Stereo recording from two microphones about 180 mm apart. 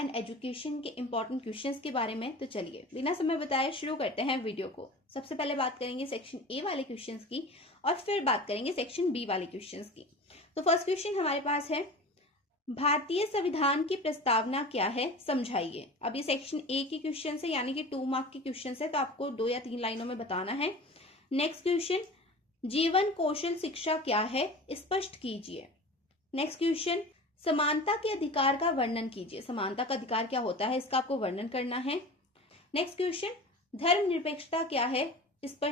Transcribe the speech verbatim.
And education के important questions के बारे में। तो चलिए बिना समय बताए शुरू करते हैं वीडियो को। सबसे पहले बात करेंगे सेक्शन ए वाले क्वेश्चंस की और फिर बात करेंगे सेक्शन बी वाले क्वेश्चंस की। तो फर्स्ट क्वेश्चन हमारे पास है, भारतीय संविधान की प्रस्तावना क्या है, समझाइए। अब ये सेक्शन ए के क्वेश्चन है, यानी कि टू मार्क के क्वेश्चन है, तो आपको दो या तीन लाइनों में बताना है। नेक्स्ट क्वेश्चन, जीवन कौशल शिक्षा क्या है, स्पष्ट कीजिए। नेक्स्ट क्वेश्चन, समानता के अधिकार का वर्णन कीजिए। समानता का अधिकार क्या होता है, इसका आपको वर्णन करना है। नेक्स्ट क्वेश्चन, धर्मनिरपेक्षता क्या है, स्पष्ट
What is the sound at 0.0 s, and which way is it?
A woman's voice, 30° left (ahead or behind).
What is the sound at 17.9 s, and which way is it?
A woman's voice, 30° left (ahead or behind).